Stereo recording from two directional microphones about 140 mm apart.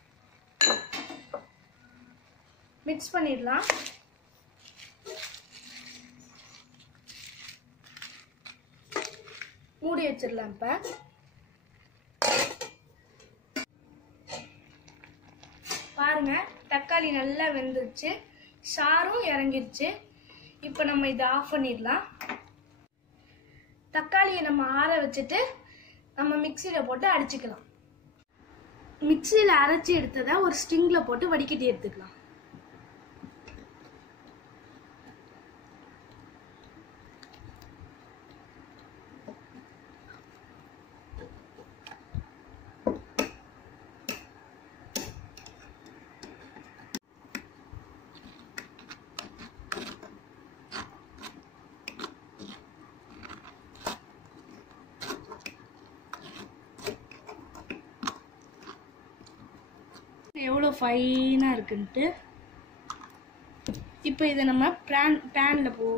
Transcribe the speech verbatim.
Mix பண்ணிடலாம். மூடி வச்சிடலாம். இப்போ பாருங்க, தக்காளி நல்லா வெந்துருச்சு, சாரும் இறங்கிருச்சு. இப்போ நம்ம இதை ஆஃப் பண்ணிடலாம். தக்காளியை நம்ம ஆற வச்சுட்டு நம்ம மிக்சியில் போட்டு அடிச்சுக்கலாம். மிக்சியில் அரைச்சி எடுத்ததை ஒரு ஸ்டிங்கில் போட்டு வடிகட்டி எடுத்துக்கலாம். எவ்வளோ ஃபைனாக இருக்குன்ட்டு இப்போ இதை நம்ம பேன் பேனில் போ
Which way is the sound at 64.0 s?
75° right (ahead or behind).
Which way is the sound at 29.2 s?
90° right.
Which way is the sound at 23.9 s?
90° right.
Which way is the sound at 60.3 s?
90° right.